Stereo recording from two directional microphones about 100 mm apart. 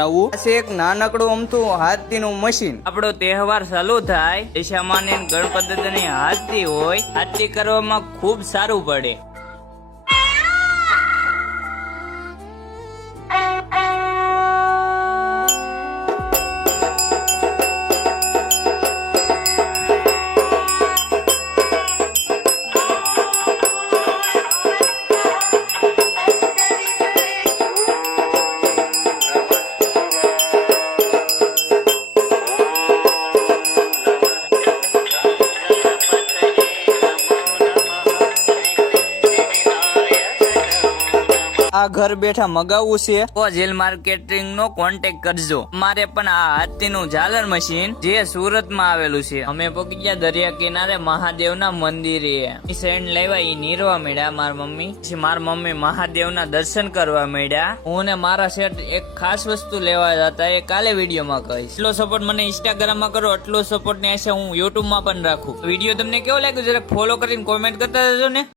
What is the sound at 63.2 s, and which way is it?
Speech, 90° left.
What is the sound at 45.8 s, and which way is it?
A man's voice, 50° left (ahead or behind).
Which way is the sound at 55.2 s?
30° left (ahead or behind).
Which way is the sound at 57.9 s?
50° left (ahead or behind).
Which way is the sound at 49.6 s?
50° left (ahead or behind).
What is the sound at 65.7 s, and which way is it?
A man's voice, 55° left (ahead or behind).